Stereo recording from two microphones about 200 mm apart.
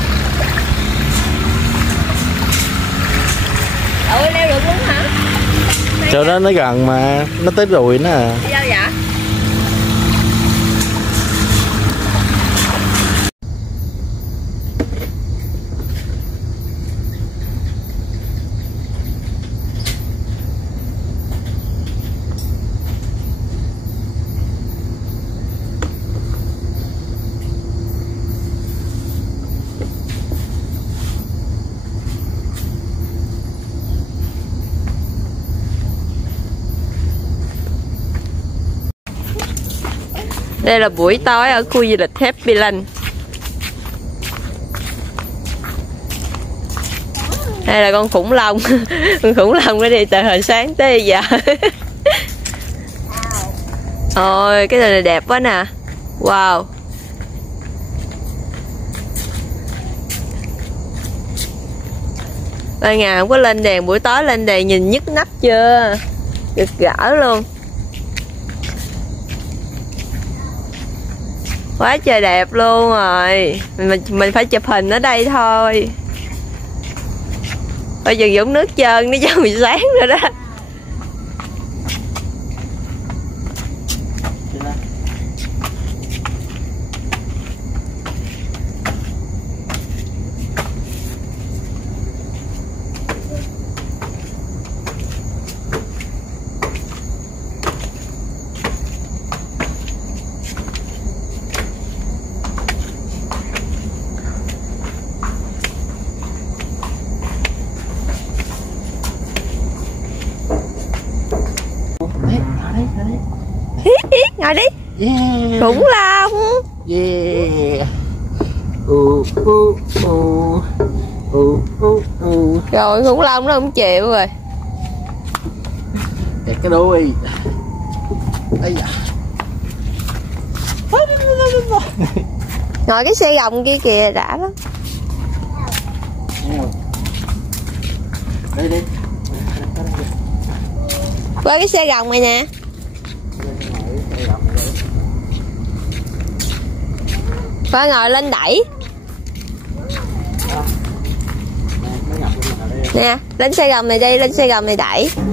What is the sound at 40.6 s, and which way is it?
Speech, centre (ahead or behind).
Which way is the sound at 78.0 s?
Centre (ahead or behind).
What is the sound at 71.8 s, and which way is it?
A woman's voice, 5° left (ahead or behind).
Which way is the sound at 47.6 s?
Centre (ahead or behind).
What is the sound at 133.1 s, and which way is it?
Speech, 20° right (ahead or behind).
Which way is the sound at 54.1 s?
Centre (ahead or behind).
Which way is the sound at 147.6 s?
20° right (ahead or behind).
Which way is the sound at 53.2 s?
Centre (ahead or behind).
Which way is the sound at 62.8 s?
Centre (ahead or behind).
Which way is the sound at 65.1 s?
15° left (ahead or behind).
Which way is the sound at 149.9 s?
55° left (ahead or behind).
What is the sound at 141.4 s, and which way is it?
Speech, 25° right (ahead or behind).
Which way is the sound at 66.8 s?
10° left (ahead or behind).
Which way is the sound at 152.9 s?
15° right (ahead or behind).